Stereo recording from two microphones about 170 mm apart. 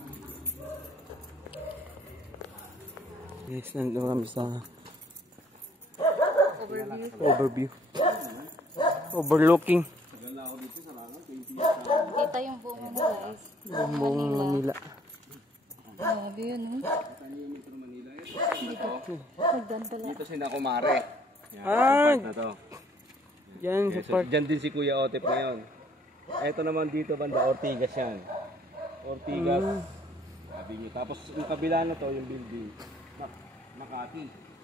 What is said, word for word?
Yes, nandun kami sa overview. Overview. Overlooking. Kita yung buong mo guys. Yung buong Manila. Grabe yun eh. Dito si Nakumare. Ah! Yan sa part. Diyan din si Kuya Otep ngayon. Ito naman dito banda Ortigas yan. Ortigas. Sabi niyo. Tapos yung kabila na to yung building. Makati.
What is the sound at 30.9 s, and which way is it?
Speech, 70° right (ahead or behind).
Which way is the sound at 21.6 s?
10° right (ahead or behind).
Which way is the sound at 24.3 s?
90° right.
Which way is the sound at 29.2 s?
65° right (ahead or behind).